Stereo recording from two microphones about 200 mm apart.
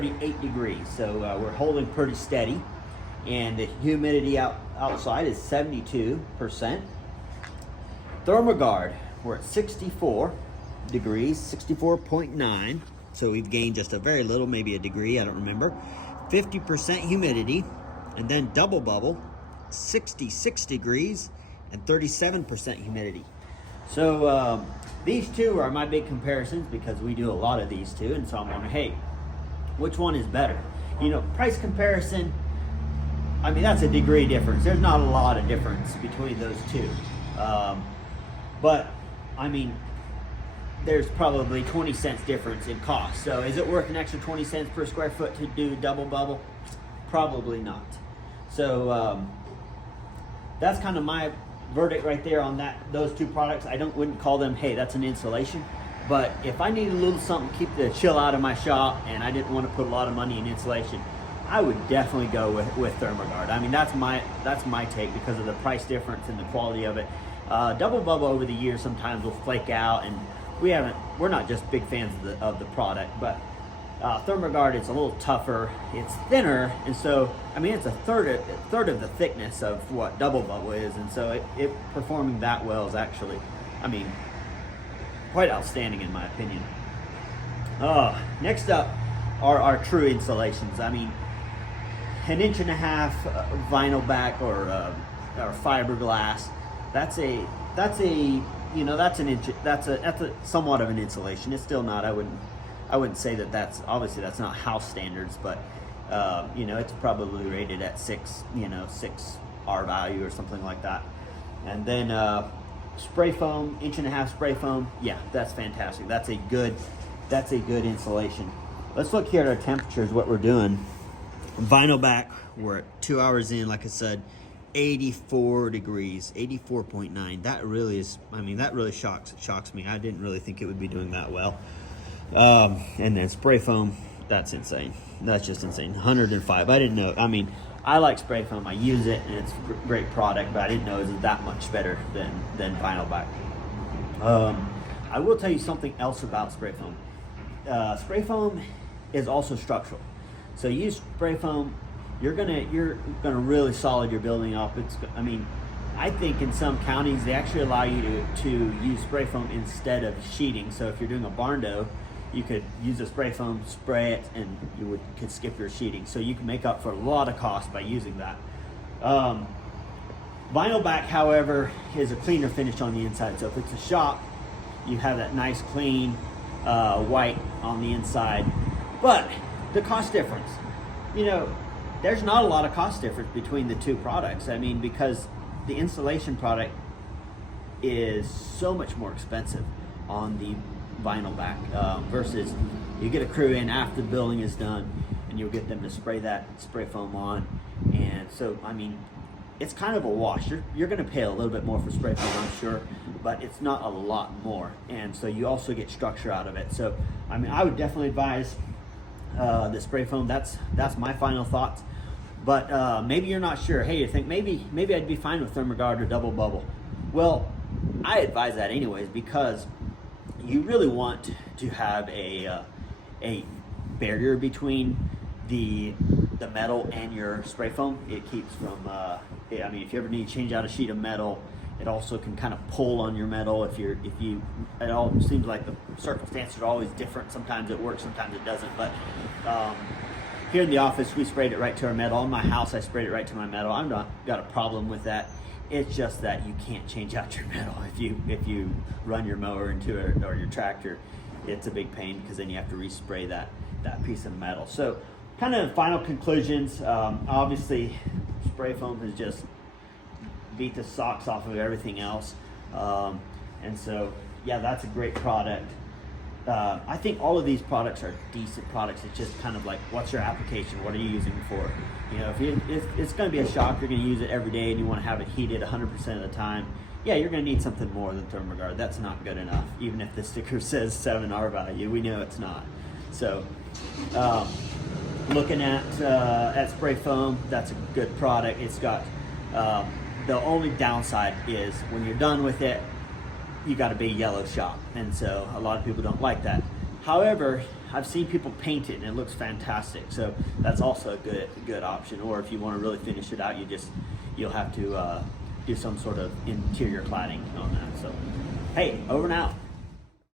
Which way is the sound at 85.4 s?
5° left (ahead or behind).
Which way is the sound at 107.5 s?
45° left (ahead or behind).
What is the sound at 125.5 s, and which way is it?
Speech, 35° left (ahead or behind).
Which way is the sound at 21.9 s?
50° left (ahead or behind).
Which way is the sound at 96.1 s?
45° left (ahead or behind).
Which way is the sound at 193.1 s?
Centre (ahead or behind).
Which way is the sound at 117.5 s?
45° left (ahead or behind).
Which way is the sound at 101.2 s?
45° left (ahead or behind).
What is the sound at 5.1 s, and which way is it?
Speech, 10° left (ahead or behind).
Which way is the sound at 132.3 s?
50° left (ahead or behind).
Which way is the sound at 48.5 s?
5° left (ahead or behind).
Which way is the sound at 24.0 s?
5° left (ahead or behind).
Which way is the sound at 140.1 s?
5° left (ahead or behind).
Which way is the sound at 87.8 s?
5° left (ahead or behind).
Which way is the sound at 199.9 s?
5° left (ahead or behind).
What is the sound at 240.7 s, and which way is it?
Speech, 5° left (ahead or behind).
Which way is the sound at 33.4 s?
5° left (ahead or behind).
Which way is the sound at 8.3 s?
5° left (ahead or behind).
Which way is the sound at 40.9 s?
5° left (ahead or behind).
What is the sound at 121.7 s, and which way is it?
Speech, 40° left (ahead or behind).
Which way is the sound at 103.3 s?
45° left (ahead or behind).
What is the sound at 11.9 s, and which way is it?
Speech, 50° left (ahead or behind).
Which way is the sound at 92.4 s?
10° left (ahead or behind).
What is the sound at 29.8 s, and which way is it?
Speech, 5° left (ahead or behind).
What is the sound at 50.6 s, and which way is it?
A man's voice, 5° left (ahead or behind).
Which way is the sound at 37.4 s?
5° left (ahead or behind).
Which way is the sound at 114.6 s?
10° left (ahead or behind).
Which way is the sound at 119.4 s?
5° left (ahead or behind).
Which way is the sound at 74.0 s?
5° left (ahead or behind).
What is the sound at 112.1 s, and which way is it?
A man's voice, 10° left (ahead or behind).